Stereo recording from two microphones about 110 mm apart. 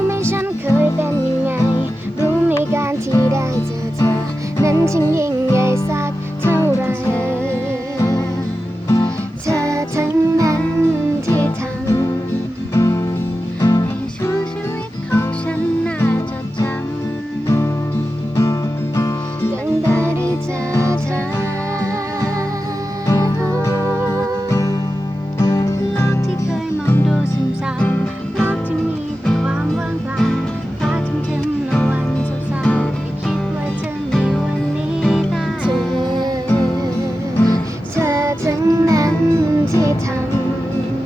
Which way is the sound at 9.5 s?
30° right (ahead or behind).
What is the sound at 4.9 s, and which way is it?
Music, 25° right (ahead or behind).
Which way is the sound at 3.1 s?
35° left (ahead or behind).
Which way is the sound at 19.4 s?
20° left (ahead or behind).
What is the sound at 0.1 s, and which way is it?
Music, 20° right (ahead or behind).